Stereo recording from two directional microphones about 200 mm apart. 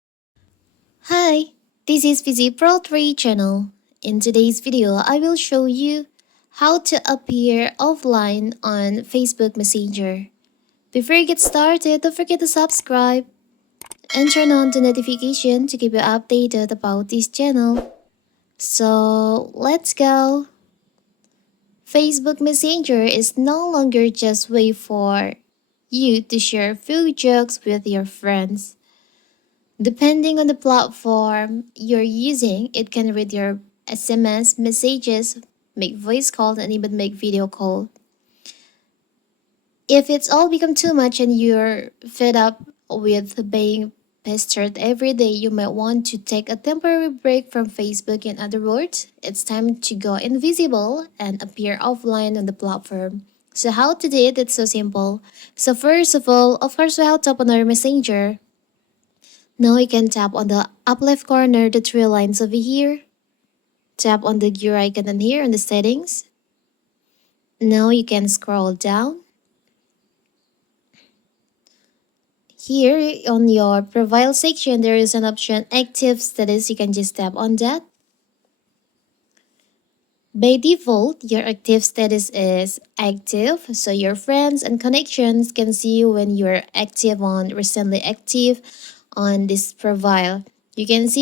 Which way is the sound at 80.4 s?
35° left (ahead or behind).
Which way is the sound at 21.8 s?
40° left (ahead or behind).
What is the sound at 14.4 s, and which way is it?
Speech, 45° left (ahead or behind).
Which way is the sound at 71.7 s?
40° left (ahead or behind).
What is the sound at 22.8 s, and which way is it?
Speech, 40° left (ahead or behind).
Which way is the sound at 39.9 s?
45° left (ahead or behind).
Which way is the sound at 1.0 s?
45° left (ahead or behind).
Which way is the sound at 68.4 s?
40° left (ahead or behind).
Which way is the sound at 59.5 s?
45° left (ahead or behind).